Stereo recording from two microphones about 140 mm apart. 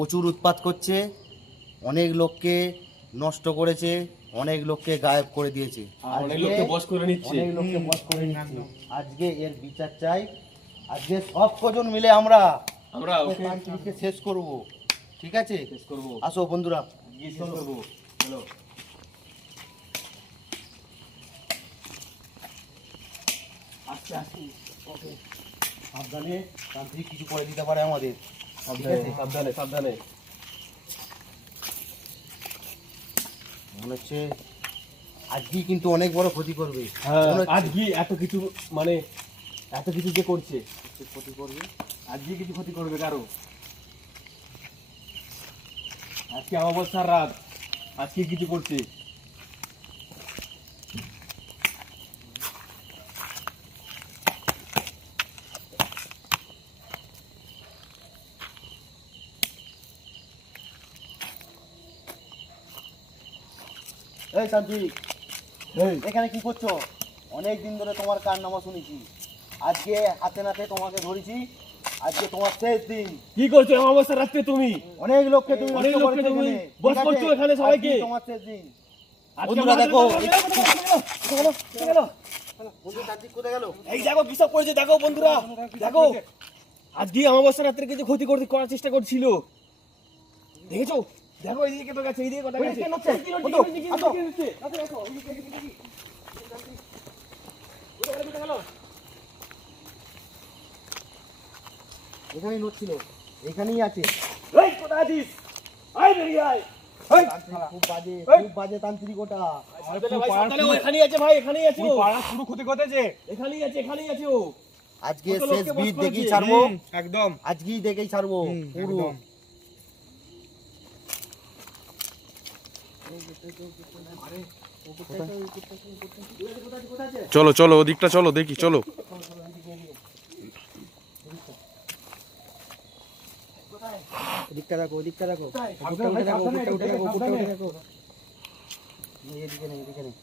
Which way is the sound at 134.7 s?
80° right.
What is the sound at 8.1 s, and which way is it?
Speech, 80° left.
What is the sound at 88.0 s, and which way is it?
Speech, 50° left (ahead or behind).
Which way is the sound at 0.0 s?
30° left (ahead or behind).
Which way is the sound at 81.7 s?
25° left (ahead or behind).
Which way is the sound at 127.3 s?
Centre (ahead or behind).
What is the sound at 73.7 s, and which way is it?
A man's voice, 30° left (ahead or behind).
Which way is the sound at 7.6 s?
90° left.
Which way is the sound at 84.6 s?
60° left (ahead or behind).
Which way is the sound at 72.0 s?
30° left (ahead or behind).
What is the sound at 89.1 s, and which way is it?
Speech, 90° left.